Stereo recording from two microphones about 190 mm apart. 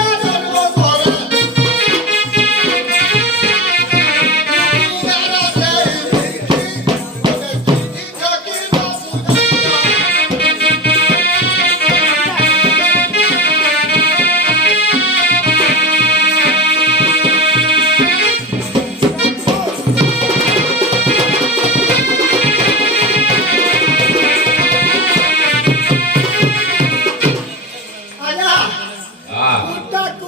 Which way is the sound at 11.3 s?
60° left (ahead or behind).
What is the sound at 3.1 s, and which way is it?
Music, 60° left (ahead or behind).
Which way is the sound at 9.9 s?
60° left (ahead or behind).